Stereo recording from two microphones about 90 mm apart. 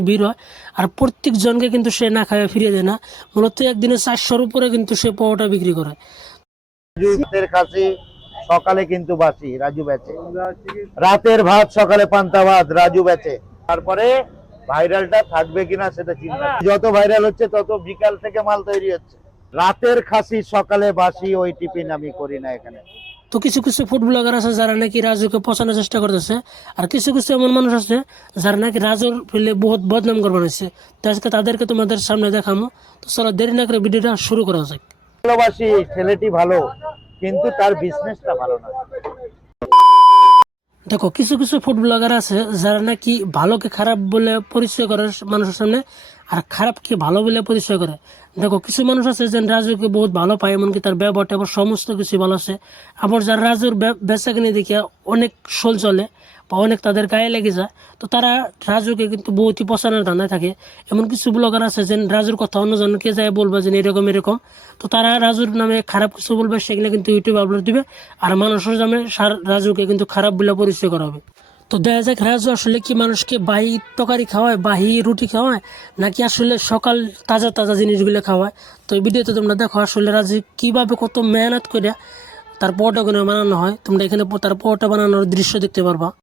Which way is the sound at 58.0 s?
30° right (ahead or behind).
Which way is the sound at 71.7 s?
70° right (ahead or behind).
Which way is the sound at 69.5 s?
30° right (ahead or behind).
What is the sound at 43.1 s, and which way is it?
Speech, 30° right (ahead or behind).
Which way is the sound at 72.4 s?
45° right (ahead or behind).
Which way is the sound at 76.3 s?
25° right (ahead or behind).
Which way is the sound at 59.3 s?
10° right (ahead or behind).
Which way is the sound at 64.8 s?
20° right (ahead or behind).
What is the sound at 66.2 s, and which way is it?
Speech, 15° right (ahead or behind).